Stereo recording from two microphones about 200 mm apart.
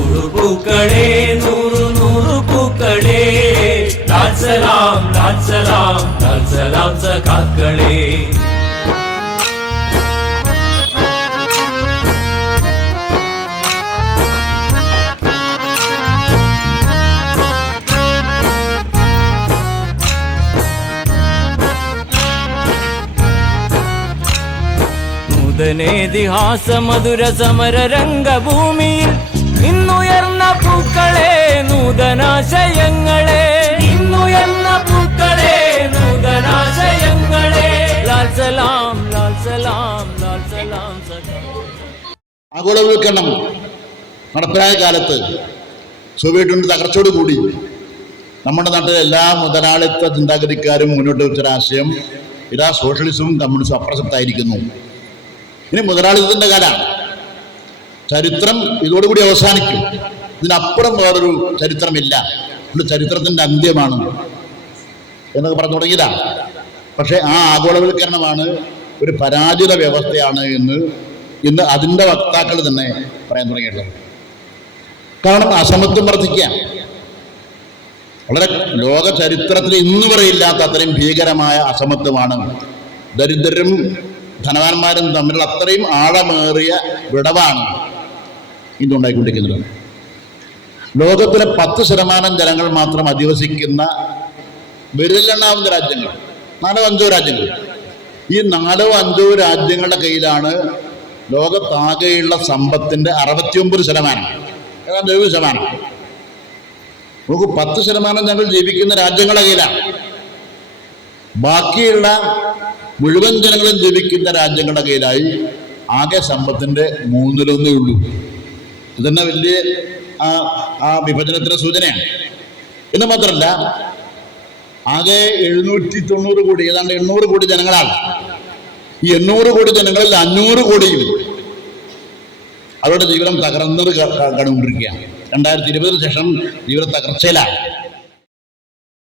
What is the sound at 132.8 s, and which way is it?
A man's voice, 60° left (ahead or behind).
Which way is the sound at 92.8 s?
55° left (ahead or behind).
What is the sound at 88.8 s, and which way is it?
A man's voice, 60° left (ahead or behind).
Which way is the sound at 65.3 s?
60° left (ahead or behind).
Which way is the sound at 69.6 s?
60° left (ahead or behind).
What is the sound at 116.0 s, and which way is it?
A man's voice, 55° left (ahead or behind).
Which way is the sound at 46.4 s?
60° left (ahead or behind).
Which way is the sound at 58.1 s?
60° left (ahead or behind).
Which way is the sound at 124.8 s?
55° left (ahead or behind).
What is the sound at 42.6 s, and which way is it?
A man's voice, 60° left (ahead or behind).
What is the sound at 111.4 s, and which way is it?
A man's voice, 60° left (ahead or behind).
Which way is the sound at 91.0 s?
60° left (ahead or behind).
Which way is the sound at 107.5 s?
60° left (ahead or behind).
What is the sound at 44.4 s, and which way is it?
A man's voice, 60° left (ahead or behind).